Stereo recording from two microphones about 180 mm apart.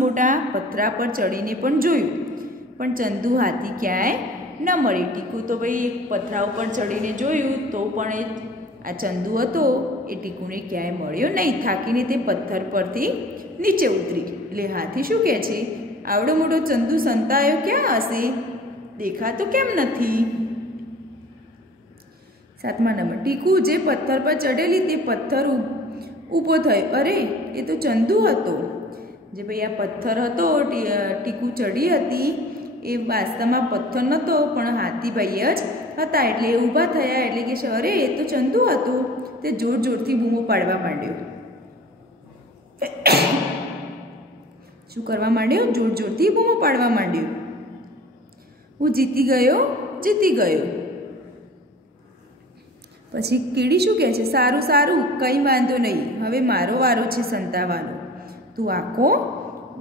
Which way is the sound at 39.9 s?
60° right (ahead or behind).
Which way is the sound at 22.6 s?
60° right (ahead or behind).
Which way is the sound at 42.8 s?
55° right (ahead or behind).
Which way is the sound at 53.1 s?
65° right (ahead or behind).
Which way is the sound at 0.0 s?
45° right (ahead or behind).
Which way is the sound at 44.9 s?
60° right (ahead or behind).